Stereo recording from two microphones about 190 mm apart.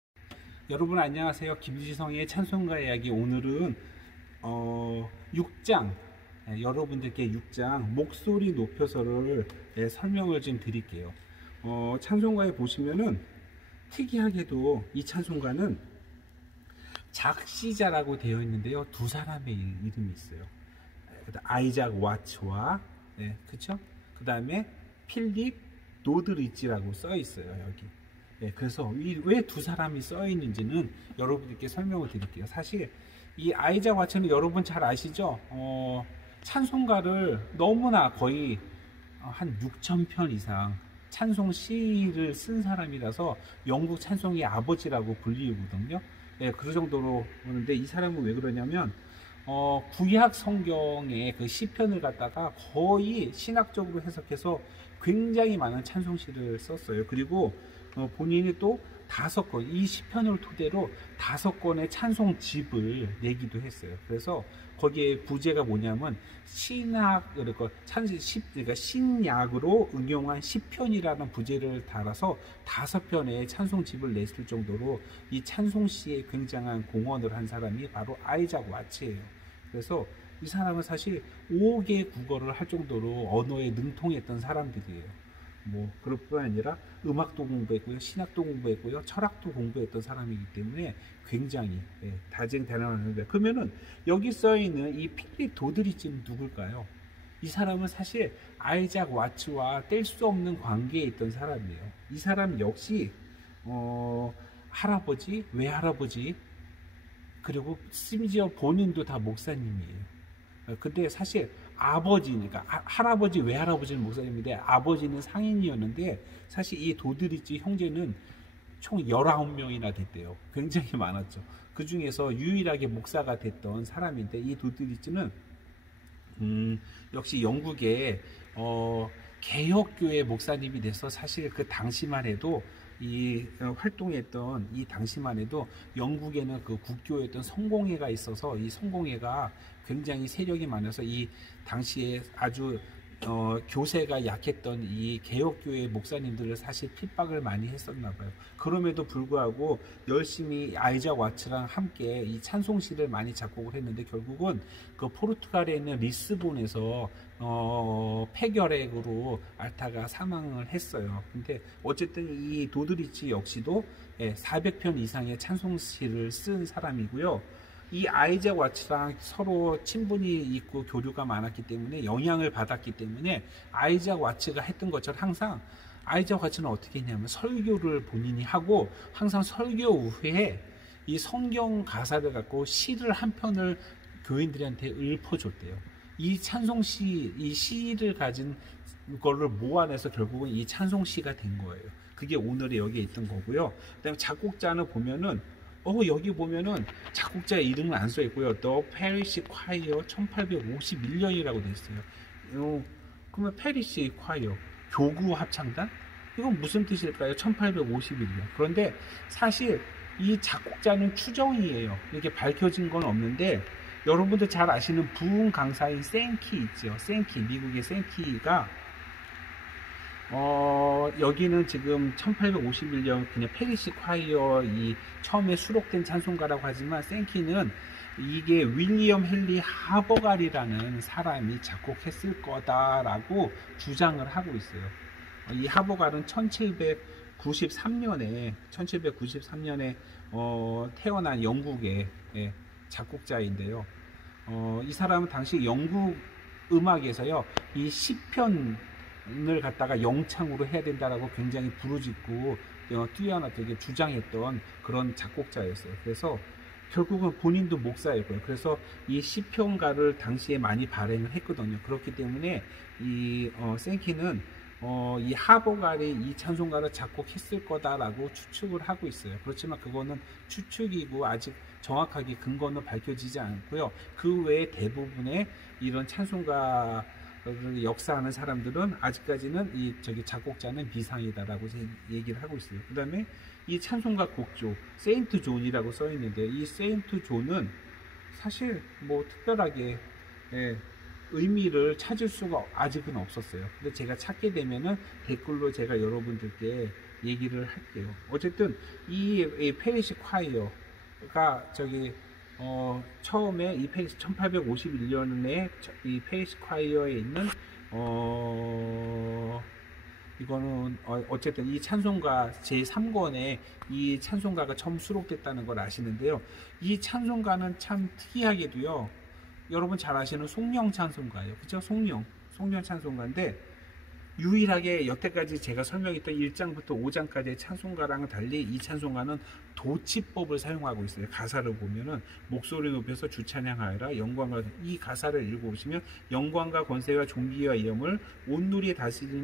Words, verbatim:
여러분 안녕하세요. 김지성의 찬송가 이야기. 오늘은 어, 육 장 예, 여러분들께 육 장 목소리 높여서를 예, 설명을 좀 드릴게요. 어, 찬송가에 보시면은 특이하게도 이 찬송가는 작시자라고 되어 있는데요, 두 사람의 이름이 있어요. 아이작 와츠와 네, 그쵸? 그 다음에 필립 노드리치라고 써 있어요, 여기. 네, 그래서 왜 두 사람이 써 있는지는 여러분들께 설명을 드릴게요. 사실 이 아이작 와츠는 여러분 잘 아시죠? 어, 찬송가를 너무나 거의 한 육천 편 이상 찬송 시를 쓴 사람이라서 영국 찬송의 아버지라고 불리거든요. 네, 그 정도로 보는데, 이 사람은 왜 그러냐면 어, 구약 성경의 그 시편을 갖다가 거의 신학적으로 해석해서 굉장히 많은 찬송시를 썼어요. 그리고 어, 본인이 또 다섯 권, 이 시편을 토대로 다섯 권의 찬송집을 내기도 했어요. 그래서 거기에 부제가 뭐냐면 신학, 그러니까 찬, 시, 그러니까 신약으로 응용한 시편이라는 부제를 달아서 다섯 편의 찬송집을 냈을 정도로 이 찬송시에 굉장한 공헌을 한 사람이 바로 아이작 와츠예요. 그래서 이 사람은 사실 다섯 개 국어를 할 정도로 언어에 능통했던 사람들이에요. 뭐 그럴 뿐 아니라 음악도 공부했고요, 신학도 공부했고요, 철학도 공부했던 사람이기 때문에 굉장히 예, 다재다능한데, 그러면은 여기 써 있는 이 필립 노드리치는 누굴까요? 이 사람은 사실 아이작 와츠와 뗄 수 없는 관계에 있던 사람이에요. 이 사람 역시 어, 할아버지, 외할아버지, 그리고 심지어 본인도 다 목사님이에요. 근데 사실 아버지니까 할아버지, 외할아버지는 목사님인데 아버지는 상인이었는데, 사실 이 노드리치 형제는 총 열아홉 명이나 됐대요. 굉장히 많았죠. 그 중에서 유일하게 목사가 됐던 사람인데, 이 노드리치는 음, 역시 영국의 어, 개혁교회 목사님이 돼서 사실 그 당시만 해도 이 활동했던 이 당시만 해도 영국에는 그 국교였던 성공회가 있어서, 이 성공회가 굉장히 세력이 많아서 이 당시에 아주 어, 교세가 약했던 이 개혁교회 목사님들을 사실 핍박을 많이 했었나 봐요. 그럼에도 불구하고 열심히 아이작 와츠랑 함께 이 찬송시를 많이 작곡을 했는데, 결국은 그 포르투갈에 있는 리스본에서 어, 폐결핵으로 앓다가 사망을 했어요. 근데 어쨌든 이 노드리치 역시도 예, 사백 편 이상의 찬송시를 쓴 사람이고요. 이 아이작 와츠랑 서로 친분이 있고 교류가 많았기 때문에, 영향을 받았기 때문에 아이작 와츠가 했던 것처럼 항상 아이작 와츠는 어떻게 했냐면 설교를 본인이 하고, 항상 설교 후에 이 성경 가사를 갖고 시를 한 편을 교인들한테 읊어줬대요. 이 찬송시, 이 시를 가진 거를 모아내서 결국은 이 찬송시가 된 거예요. 그게 오늘의 여기에 있던 거고요. 그다음에 작곡자는 보면은 어 여기 보면은 작곡자 이름은 안 써 있고요. The Parish Choir 천팔백오십일 년이라고 돼 있어요. 어, 그러면 Parish Choir 교구 합창단? 이건 무슨 뜻일까요? 천팔백오십일 년. 그런데 사실 이 작곡자는 추정이에요. 이렇게 밝혀진 건 없는데 여러분들 잘 아시는 부흥 강사인 생키 있죠. 생키, 미국의 생키가 어, 여기는 지금 천팔백오십일 년 그냥 페리시 콰이어 이 처음에 수록된 찬송가라고 하지만 생키는 이게 윌리엄 헨리 하버갈이라는 사람이 작곡했을 거다라고 주장을 하고 있어요. 이 하버갈은 천칠백구십삼 년에 천칠백구십삼 년에 어, 태어난 영국의 예, 작곡자인데요. 어, 이 사람은 당시 영국 음악에서요, 이 시편을 갖다가 영창으로 해야 된다라고 굉장히 부르짖고 어, 뛰어나게 주장했던 그런 작곡자였어요. 그래서 결국은 본인도 목사였고요. 그래서 이 시편가를 당시에 많이 발행을 했거든요. 그렇기 때문에 이 어, 생키는 어, 이 하버갈이 이 찬송가를 작곡했을 거다라고 추측을 하고 있어요. 그렇지만 그거는 추측이고 아직 정확하게 근거는 밝혀지지 않고요. 그 외에 대부분의 이런 찬송가를 역사하는 사람들은 아직까지는 이 저기 작곡자는 미상이다라고 얘기를 하고 있어요. 그 다음에 이 찬송가 곡조 세인트 존이라고 써 있는데 이 세인트 존은 사실 뭐 특별하게 예, 의미를 찾을 수가 아직은 없었어요. 근데 제가 찾게 되면은 댓글로 제가 여러분들께 얘기를 할게요. 어쨌든 이, 이 페리시 콰이어가 저기 어 처음에 이 페리시 천팔백오십일 년에 이 페리시 콰이어에 있는 어 이거는 어, 어쨌든 이 찬송가 제삼 권에 이 찬송가가 처음 수록됐다는 걸 아시는데요. 이 찬송가는 참 특이하게도요. 여러분 잘 아시는 송영 찬송가예요. 그죠? 송영. 송영 찬송가인데 유일하게 여태까지 제가 설명했던 일 장부터 오 장까지의 찬송가랑은 달리 이 찬송가는 도치법을 사용하고 있어요. 가사를 보면은 목소리 높여서 주찬양하여라 영광과 이 가사를 읽어보시면 영광과 권세와 존귀와 이름을 온누리에 다스리는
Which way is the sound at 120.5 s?
25° left (ahead or behind).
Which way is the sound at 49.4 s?
25° left (ahead or behind).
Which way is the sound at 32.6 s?
25° left (ahead or behind).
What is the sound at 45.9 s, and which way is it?
A man's voice, 25° left (ahead or behind).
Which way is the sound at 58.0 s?
25° left (ahead or behind).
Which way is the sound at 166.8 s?
15° left (ahead or behind).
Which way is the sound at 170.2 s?
15° left (ahead or behind).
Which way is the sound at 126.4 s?
20° left (ahead or behind).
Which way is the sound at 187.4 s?
15° left (ahead or behind).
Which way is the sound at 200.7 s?
20° left (ahead or behind).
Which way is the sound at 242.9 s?
20° left (ahead or behind).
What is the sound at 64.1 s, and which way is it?
A man's voice, 30° left (ahead or behind).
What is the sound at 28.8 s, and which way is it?
Speech, 25° left (ahead or behind).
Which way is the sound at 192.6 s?
15° left (ahead or behind).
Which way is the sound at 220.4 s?
10° left (ahead or behind).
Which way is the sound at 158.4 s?
15° left (ahead or behind).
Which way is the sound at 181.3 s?
15° left (ahead or behind).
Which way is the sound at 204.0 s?
10° left (ahead or behind).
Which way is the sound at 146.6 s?
25° left (ahead or behind).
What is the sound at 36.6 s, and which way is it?
Speech, 30° left (ahead or behind).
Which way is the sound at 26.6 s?
30° left (ahead or behind).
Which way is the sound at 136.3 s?
20° left (ahead or behind).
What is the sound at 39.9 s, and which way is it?
Speech, 25° left (ahead or behind).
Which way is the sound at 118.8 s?
25° left (ahead or behind).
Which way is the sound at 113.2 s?
30° left (ahead or behind).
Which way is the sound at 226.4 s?
15° left (ahead or behind).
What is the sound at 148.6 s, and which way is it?
Speech, 15° left (ahead or behind).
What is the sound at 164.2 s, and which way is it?
Speech, 15° left (ahead or behind).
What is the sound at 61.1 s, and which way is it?
A man's voice, 25° left (ahead or behind).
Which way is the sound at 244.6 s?
20° left (ahead or behind).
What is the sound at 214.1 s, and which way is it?
Speech, 10° left (ahead or behind).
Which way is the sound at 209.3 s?
10° left (ahead or behind).